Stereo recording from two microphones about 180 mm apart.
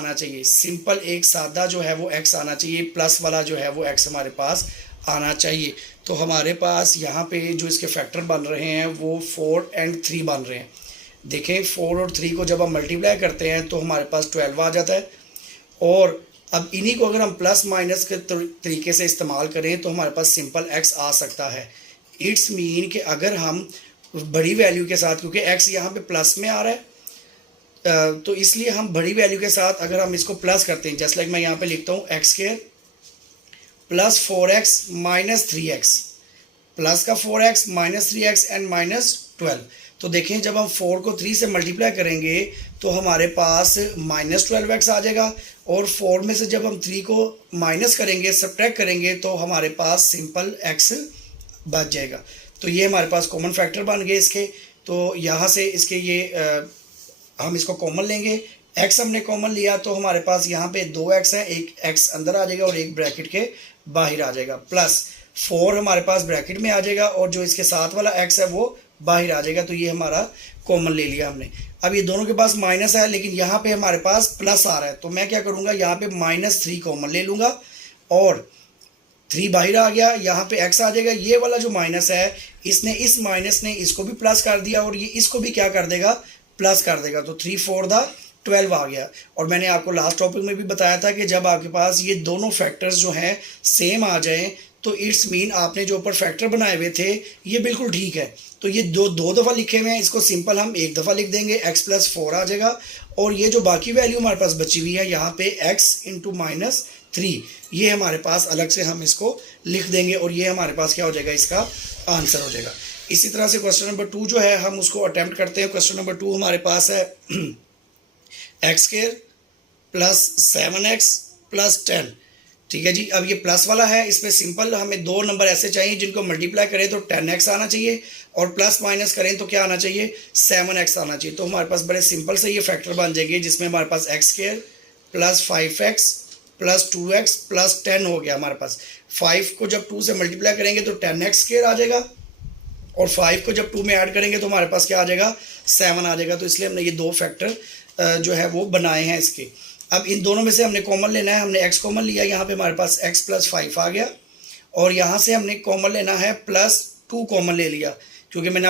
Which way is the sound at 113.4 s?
50° right (ahead or behind).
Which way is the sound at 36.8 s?
45° right (ahead or behind).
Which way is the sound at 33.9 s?
45° right (ahead or behind).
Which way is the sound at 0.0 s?
50° right (ahead or behind).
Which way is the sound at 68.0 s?
45° right (ahead or behind).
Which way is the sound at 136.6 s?
45° right (ahead or behind).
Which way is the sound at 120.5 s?
55° right (ahead or behind).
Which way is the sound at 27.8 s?
50° right (ahead or behind).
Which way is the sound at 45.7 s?
50° right (ahead or behind).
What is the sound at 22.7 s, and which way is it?
Speech, 50° right (ahead or behind).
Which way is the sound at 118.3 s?
50° right (ahead or behind).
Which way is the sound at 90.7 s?
50° right (ahead or behind).